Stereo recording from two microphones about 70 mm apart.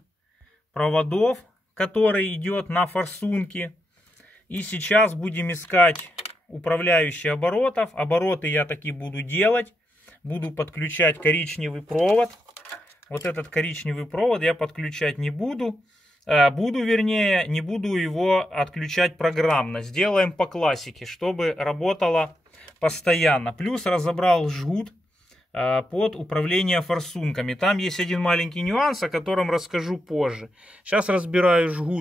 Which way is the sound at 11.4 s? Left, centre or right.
Centre.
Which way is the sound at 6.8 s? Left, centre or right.
Left.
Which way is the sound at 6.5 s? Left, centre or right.
Centre.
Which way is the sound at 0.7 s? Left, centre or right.
Centre.